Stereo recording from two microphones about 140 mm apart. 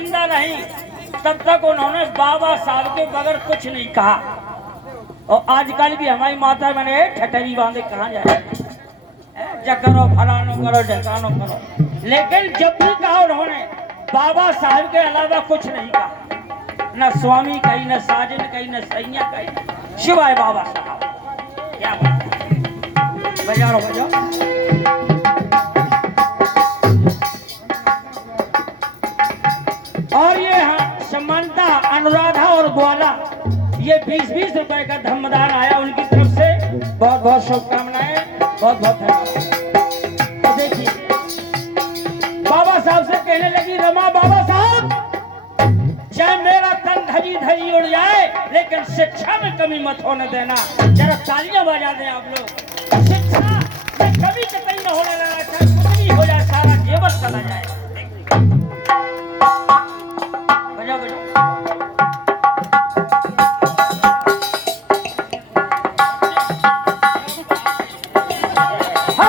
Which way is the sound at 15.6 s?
15° right (ahead or behind).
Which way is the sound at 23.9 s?
80° right.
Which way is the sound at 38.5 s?
65° right (ahead or behind).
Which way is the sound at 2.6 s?
40° right (ahead or behind).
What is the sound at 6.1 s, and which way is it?
Speech, 40° right (ahead or behind).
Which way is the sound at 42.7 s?
55° right (ahead or behind).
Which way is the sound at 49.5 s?
60° right (ahead or behind).